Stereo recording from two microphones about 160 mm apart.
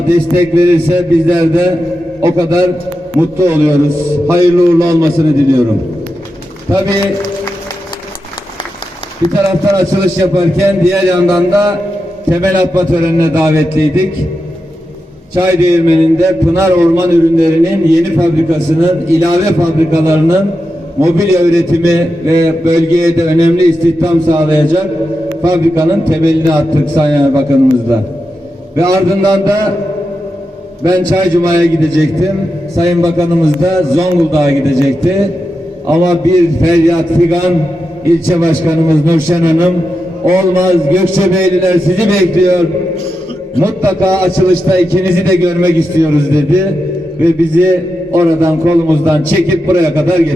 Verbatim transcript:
Destek verirse bizler de o kadar mutlu oluyoruz. Hayırlı uğurlu olmasını diliyorum. Tabii bir taraftan açılış yaparken diğer yandan da temel atma törenine davetliydik. Çaydeğirmeni'nde Pınar Orman Ürünleri'nin yeni fabrikasının, ilave fabrikalarının mobilya üretimi ve bölgeye de önemli istihdam sağlayacak fabrikanın temelini attık Sayın Bakanımızla. Ve ardından da ben Çaycuma'ya gidecektim. Sayın Bakanımız da Zonguldak'a gidecekti. Ama bir feryat figan ilçe başkanımız Nurşen Hanım, olmaz Gökçebeyliler sizi bekliyor. Mutlaka açılışta ikinizi de görmek istiyoruz dedi. Ve bizi oradan kolumuzdan çekip buraya kadar getirdi.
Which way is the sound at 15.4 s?
15° right (ahead or behind).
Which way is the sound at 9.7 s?
20° right (ahead or behind).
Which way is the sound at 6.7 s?
20° right (ahead or behind).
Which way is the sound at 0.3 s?
15° right (ahead or behind).